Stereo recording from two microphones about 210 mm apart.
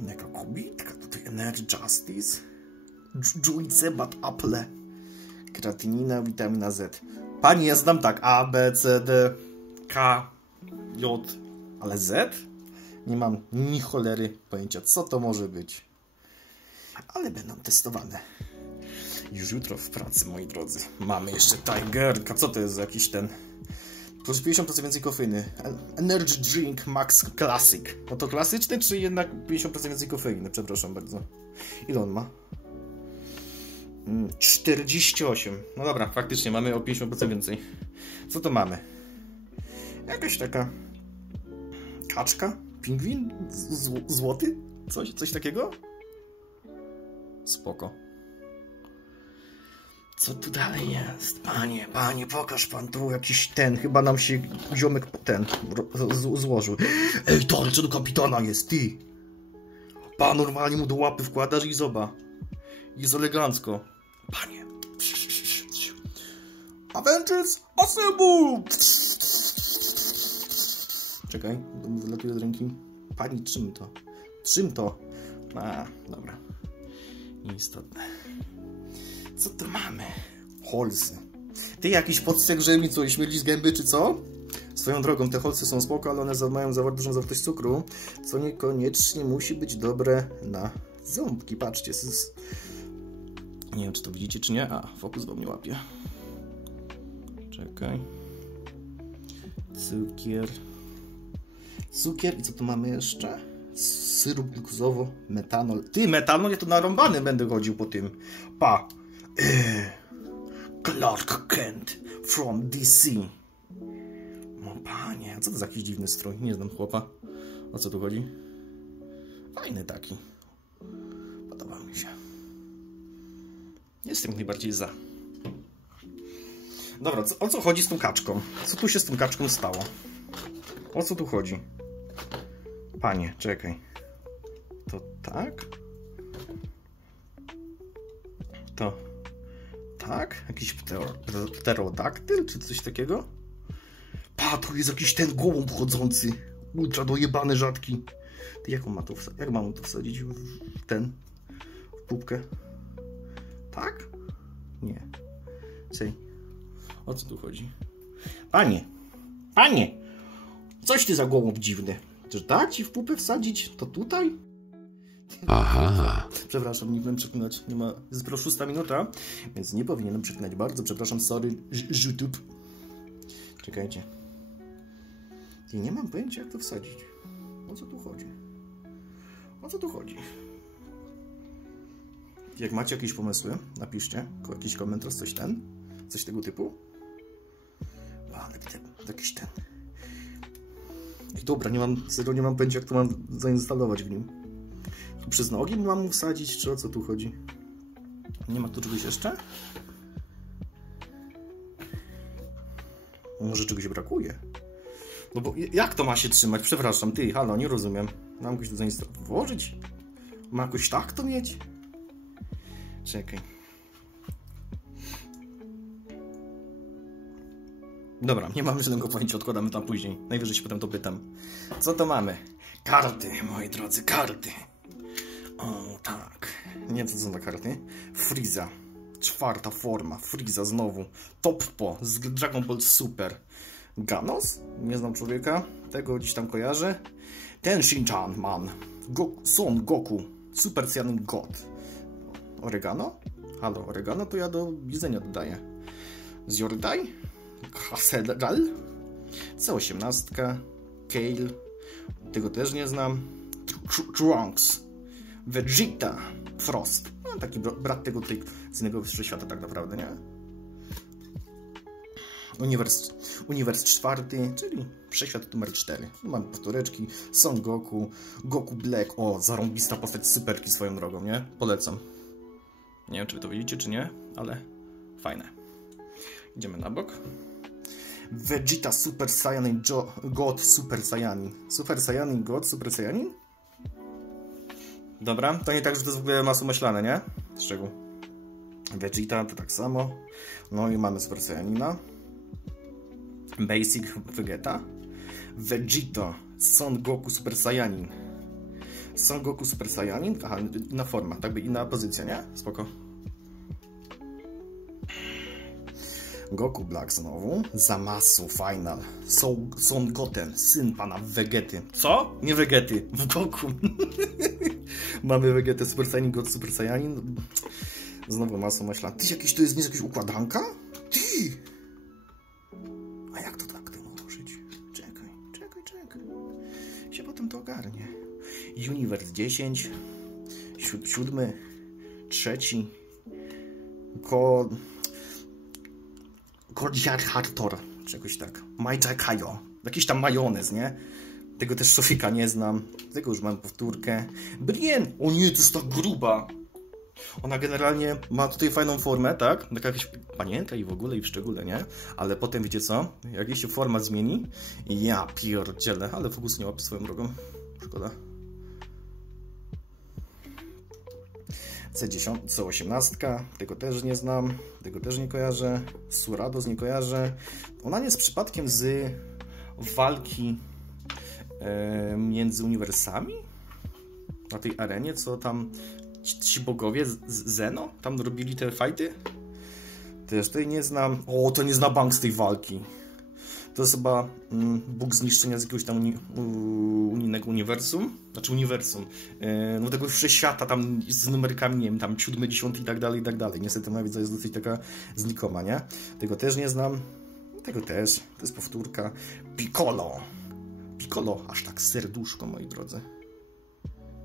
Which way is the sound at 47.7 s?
20° left (ahead or behind).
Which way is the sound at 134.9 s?
15° left (ahead or behind).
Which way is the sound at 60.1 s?
15° left (ahead or behind).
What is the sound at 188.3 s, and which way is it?
Speech, 15° right (ahead or behind).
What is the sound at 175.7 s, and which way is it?
Speech, 20° right (ahead or behind).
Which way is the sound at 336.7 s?
20° right (ahead or behind).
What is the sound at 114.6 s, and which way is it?
Speech, 10° right (ahead or behind).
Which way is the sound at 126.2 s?
5° right (ahead or behind).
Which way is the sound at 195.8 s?
15° right (ahead or behind).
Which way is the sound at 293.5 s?
10° right (ahead or behind).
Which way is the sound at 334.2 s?
15° right (ahead or behind).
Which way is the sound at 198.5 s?
20° right (ahead or behind).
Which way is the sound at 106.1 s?
5° right (ahead or behind).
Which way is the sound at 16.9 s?
15° right (ahead or behind).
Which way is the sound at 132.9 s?
10° left (ahead or behind).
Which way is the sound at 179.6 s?
10° right (ahead or behind).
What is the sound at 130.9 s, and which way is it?
Speech, 15° left (ahead or behind).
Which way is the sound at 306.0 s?
15° right (ahead or behind).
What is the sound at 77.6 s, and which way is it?
Speech, 15° left (ahead or behind).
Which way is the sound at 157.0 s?
30° right (ahead or behind).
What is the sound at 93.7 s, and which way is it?
Speech, 25° right (ahead or behind).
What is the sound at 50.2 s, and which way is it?
Speech, 25° left (ahead or behind).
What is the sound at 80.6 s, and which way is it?
Speech, 15° right (ahead or behind).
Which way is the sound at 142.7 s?
10° left (ahead or behind).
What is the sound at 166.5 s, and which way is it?
Speech, 15° right (ahead or behind).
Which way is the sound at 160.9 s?
25° right (ahead or behind).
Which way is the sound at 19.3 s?
15° left (ahead or behind).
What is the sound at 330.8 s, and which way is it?
Speech, 10° right (ahead or behind).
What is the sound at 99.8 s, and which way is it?
Speech, 30° right (ahead or behind).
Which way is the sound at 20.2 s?
5° right (ahead or behind).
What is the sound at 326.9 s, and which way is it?
Music, 5° right (ahead or behind).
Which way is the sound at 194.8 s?
15° right (ahead or behind).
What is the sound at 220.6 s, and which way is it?
Speech, 5° right (ahead or behind).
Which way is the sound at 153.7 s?
10° left (ahead or behind).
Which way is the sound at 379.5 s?
15° right (ahead or behind).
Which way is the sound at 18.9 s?
10° left (ahead or behind).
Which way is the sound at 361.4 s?
15° right (ahead or behind).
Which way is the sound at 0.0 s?
10° right (ahead or behind).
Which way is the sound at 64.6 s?
25° right (ahead or behind).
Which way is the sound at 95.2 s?
25° right (ahead or behind).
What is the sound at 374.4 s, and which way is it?
Speech, 15° right (ahead or behind).